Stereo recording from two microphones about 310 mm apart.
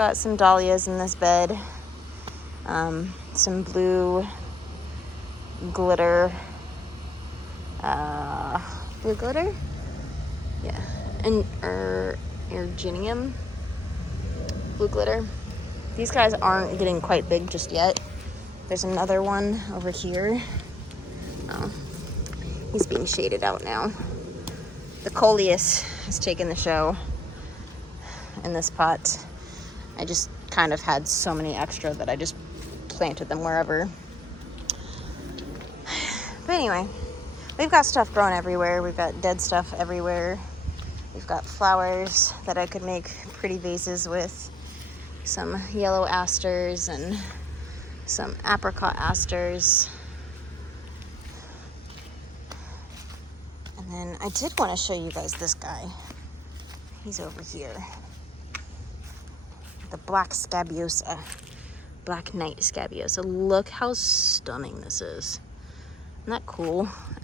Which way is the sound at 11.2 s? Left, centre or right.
Centre.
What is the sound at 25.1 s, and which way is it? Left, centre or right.
Speech, centre.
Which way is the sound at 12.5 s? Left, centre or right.
Centre.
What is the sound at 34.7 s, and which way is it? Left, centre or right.
Vehicle, centre.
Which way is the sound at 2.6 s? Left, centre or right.
Centre.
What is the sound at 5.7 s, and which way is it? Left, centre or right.
A woman's voice, centre.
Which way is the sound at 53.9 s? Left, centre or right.
Centre.